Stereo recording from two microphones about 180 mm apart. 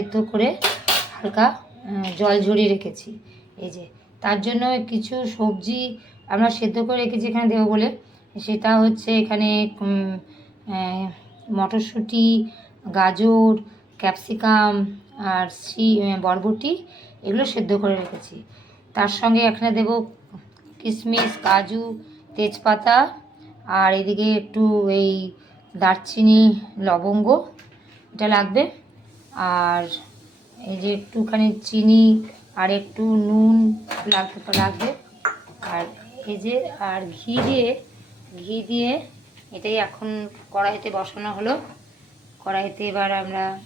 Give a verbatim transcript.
সেদ্ধ করে হালকা জল ঝরিয়ে রেখেছি। এই যে তার জন্য কিছু সবজি আমরা সেদ্ধ করে রেখেছি এখানে দেবো বলে, সেটা হচ্ছে এখানে মটরশুঁটি, গাজর, ক্যাপসিকাম আর সি বরবটি এগুলো সেদ্ধ করে রেখেছি। তার সঙ্গে এখানে দেব কিশমিশ, কাজু, তেজপাতা আর এদিকে একটু এই দারচিনি, লবঙ্গ এটা লাগবে। আর এই যে একটুখানি চিনি আর একটু নুন লাগতে লাগবে। আর এই যে আর ঘি দিয়ে ঘি দিয়ে এটাই এখন কড়াইতে বসানো হলো। কড়াইতে এবার আমরা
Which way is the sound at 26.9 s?
5° right (ahead or behind).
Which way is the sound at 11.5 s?
Centre (ahead or behind).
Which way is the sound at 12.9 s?
5° right (ahead or behind).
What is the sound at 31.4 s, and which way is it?
Speech, 15° left (ahead or behind).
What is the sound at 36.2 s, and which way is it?
Speech, 10° right (ahead or behind).